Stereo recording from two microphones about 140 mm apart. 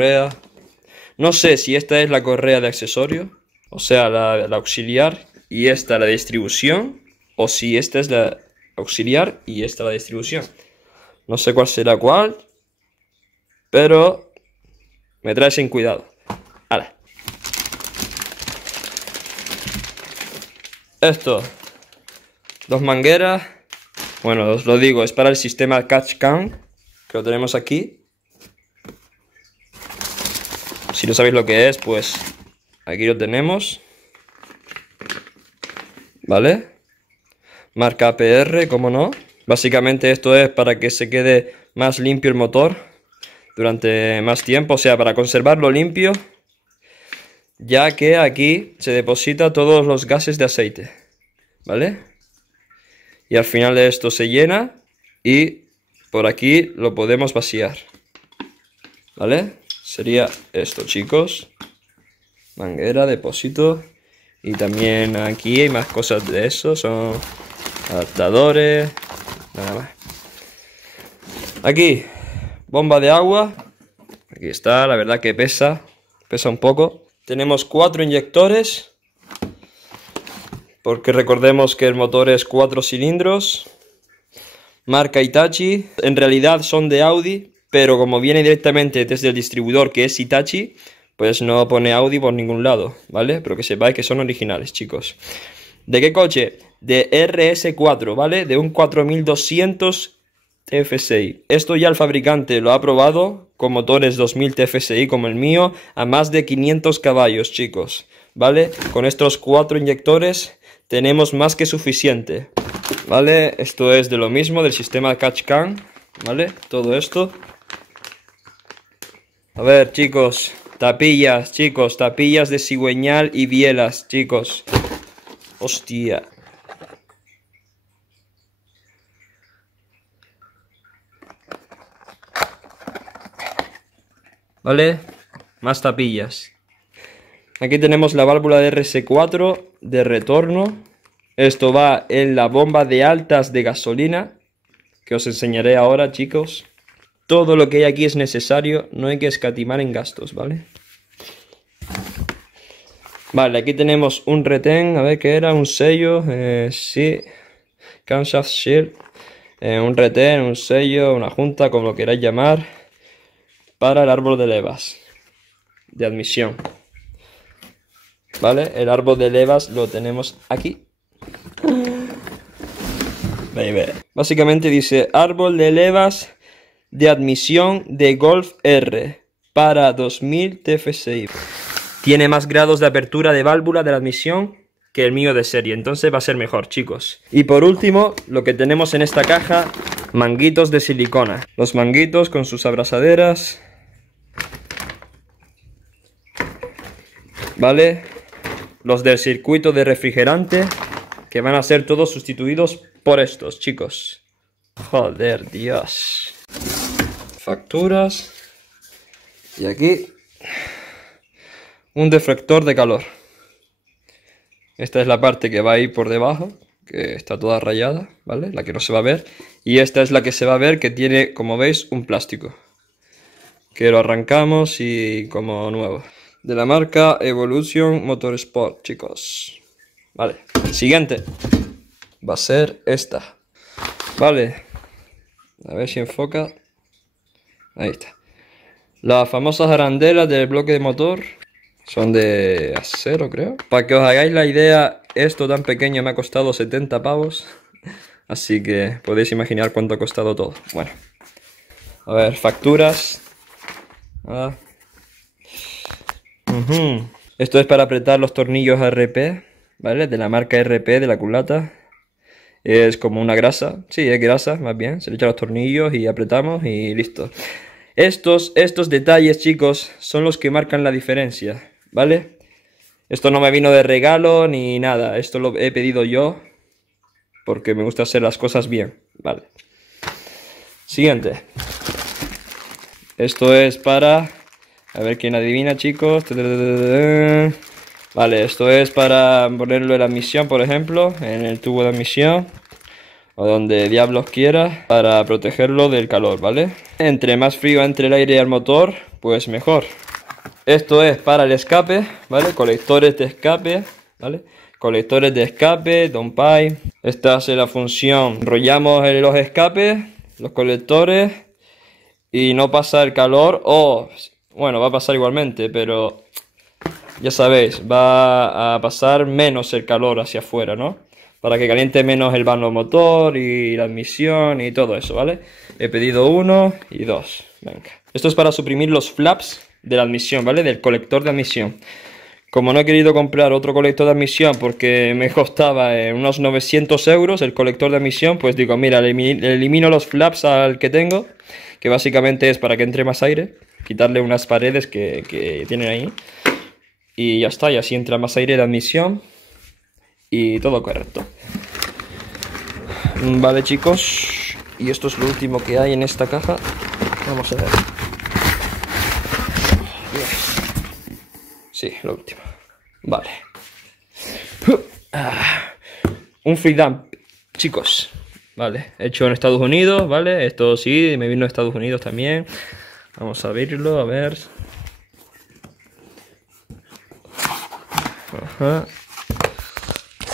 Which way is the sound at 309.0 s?
10° right (ahead or behind).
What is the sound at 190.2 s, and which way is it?
Speech, 15° right (ahead or behind).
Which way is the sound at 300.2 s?
Centre (ahead or behind).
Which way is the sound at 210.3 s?
5° right (ahead or behind).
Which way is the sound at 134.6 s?
Centre (ahead or behind).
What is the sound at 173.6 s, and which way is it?
Speech, 5° right (ahead or behind).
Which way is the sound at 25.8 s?
15° right (ahead or behind).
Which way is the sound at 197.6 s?
10° right (ahead or behind).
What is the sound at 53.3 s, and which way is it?
Speech, 5° right (ahead or behind).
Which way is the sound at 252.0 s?
5° right (ahead or behind).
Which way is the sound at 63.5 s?
15° right (ahead or behind).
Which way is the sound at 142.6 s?
Centre (ahead or behind).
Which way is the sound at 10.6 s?
15° right (ahead or behind).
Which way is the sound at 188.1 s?
5° right (ahead or behind).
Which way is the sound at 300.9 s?
Centre (ahead or behind).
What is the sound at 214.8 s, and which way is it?
Speech, 5° right (ahead or behind).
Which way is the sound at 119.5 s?
15° right (ahead or behind).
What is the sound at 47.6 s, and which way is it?
Speech, 5° right (ahead or behind).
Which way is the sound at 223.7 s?
Centre (ahead or behind).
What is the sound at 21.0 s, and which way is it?
Speech, 10° right (ahead or behind).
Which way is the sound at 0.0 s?
Centre (ahead or behind).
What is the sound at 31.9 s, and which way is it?
Speech, centre (ahead or behind).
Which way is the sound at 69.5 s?
Centre (ahead or behind).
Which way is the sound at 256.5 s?
20° right (ahead or behind).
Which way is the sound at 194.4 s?
20° right (ahead or behind).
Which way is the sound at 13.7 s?
15° right (ahead or behind).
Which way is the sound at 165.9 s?
5° right (ahead or behind).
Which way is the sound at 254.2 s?
10° right (ahead or behind).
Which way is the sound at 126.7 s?
10° right (ahead or behind).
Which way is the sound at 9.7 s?
5° left (ahead or behind).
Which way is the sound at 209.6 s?
20° right (ahead or behind).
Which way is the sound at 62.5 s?
10° right (ahead or behind).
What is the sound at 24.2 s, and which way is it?
Speech, 10° right (ahead or behind).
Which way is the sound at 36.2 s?
5° right (ahead or behind).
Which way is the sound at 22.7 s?
5° right (ahead or behind).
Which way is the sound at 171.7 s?
10° right (ahead or behind).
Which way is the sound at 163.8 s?
Centre (ahead or behind).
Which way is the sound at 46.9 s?
10° right (ahead or behind).